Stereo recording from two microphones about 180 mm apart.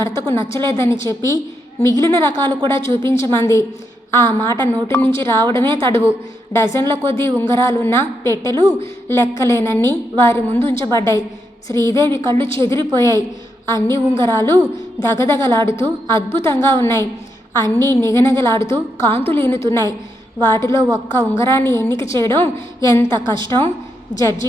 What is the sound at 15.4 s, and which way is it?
A woman's voice, 25° right (ahead or behind).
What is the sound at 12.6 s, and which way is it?
A woman's voice, 15° left (ahead or behind).